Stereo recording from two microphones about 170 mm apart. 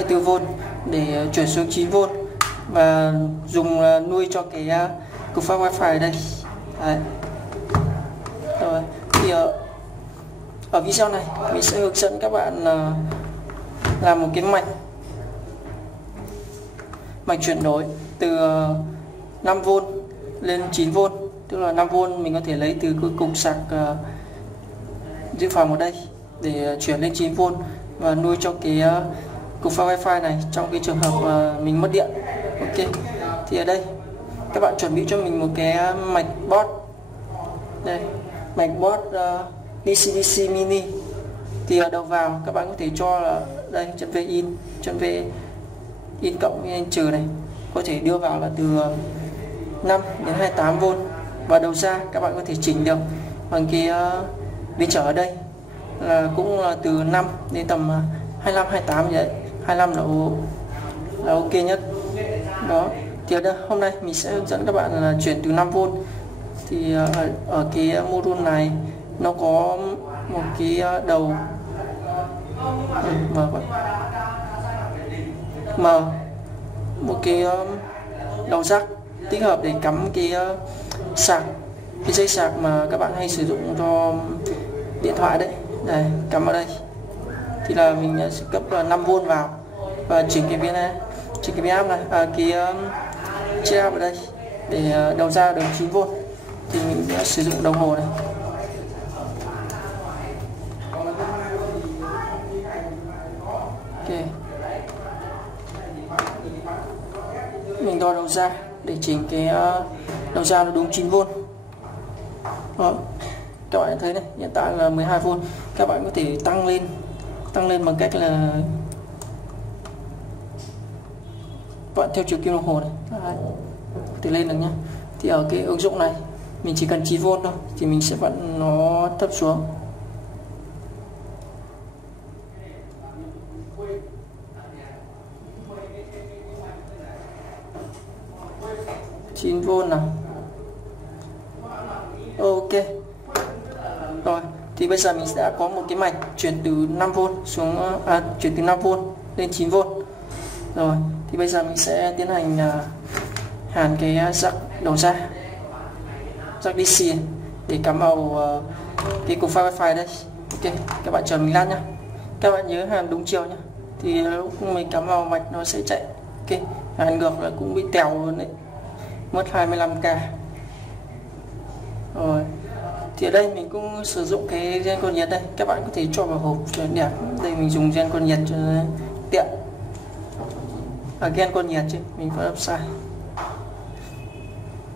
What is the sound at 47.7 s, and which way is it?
A man's voice, 5° left (ahead or behind).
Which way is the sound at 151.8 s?
25° right (ahead or behind).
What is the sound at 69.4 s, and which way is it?
Speech, centre (ahead or behind).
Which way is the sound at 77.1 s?
Centre (ahead or behind).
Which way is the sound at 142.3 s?
15° left (ahead or behind).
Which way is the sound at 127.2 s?
35° left (ahead or behind).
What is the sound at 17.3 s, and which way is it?
Speech, 5° left (ahead or behind).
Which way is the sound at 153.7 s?
Centre (ahead or behind).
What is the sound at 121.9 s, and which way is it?
Speech, 30° left (ahead or behind).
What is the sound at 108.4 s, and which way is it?
A woman's voice, 10° left (ahead or behind).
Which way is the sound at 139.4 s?
15° left (ahead or behind).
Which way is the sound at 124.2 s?
20° left (ahead or behind).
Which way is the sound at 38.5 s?
20° left (ahead or behind).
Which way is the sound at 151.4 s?
15° right (ahead or behind).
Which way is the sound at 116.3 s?
35° left (ahead or behind).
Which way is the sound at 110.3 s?
30° left (ahead or behind).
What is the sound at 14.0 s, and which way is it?
Speech, 5° right (ahead or behind).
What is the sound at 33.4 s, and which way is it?
Speech, centre (ahead or behind).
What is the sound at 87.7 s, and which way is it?
Speech, centre (ahead or behind).